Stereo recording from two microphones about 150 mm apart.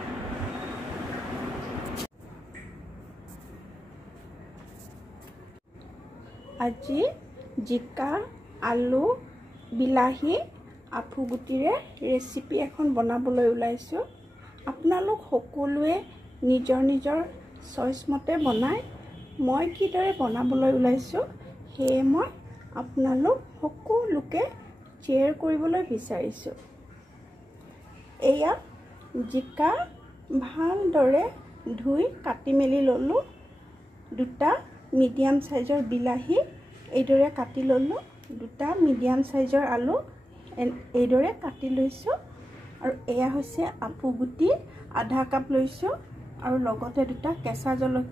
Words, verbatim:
আজি জিকা আলু বিলাহী আফু গুটিৰে ৰেচিপি এখন বনাবলৈ ওলাইছো। আপোনালোক সকলোৱে নিজৰ নিজৰ চইচ মতে বনাই মই কিদৰে বনাবলৈ ওলাইছো হে মই আপোনালোক সকলোকে শ্বেয়াৰ কৰিবলৈ বিচাৰিছো। এয়া জিকা ভালদৰে ধুই কাটি মেলি ললো। দুটা মিডিয়াম সাইজৰ বিলাহী এইদৰে কাটি ললো। দুটা মিডিয়াম সাইজৰ আলু এইদৰে কাটি লৈছো। আৰু এয়া হৈছে আফু গুটি আধা কাপ লৈছো আৰু লগতে দুটা কেঁচা জলকীয়া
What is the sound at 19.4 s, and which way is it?
A woman's voice, 25° right (ahead or behind).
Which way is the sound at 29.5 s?
10° right (ahead or behind).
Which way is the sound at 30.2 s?
35° right (ahead or behind).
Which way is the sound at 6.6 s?
20° right (ahead or behind).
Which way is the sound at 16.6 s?
25° right (ahead or behind).